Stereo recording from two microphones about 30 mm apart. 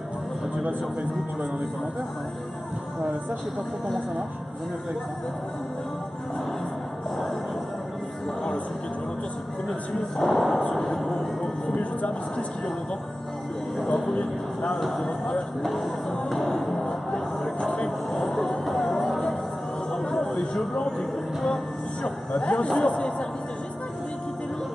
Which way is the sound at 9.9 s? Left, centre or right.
Centre.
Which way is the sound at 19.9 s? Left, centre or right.
Centre.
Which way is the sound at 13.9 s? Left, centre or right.
Left.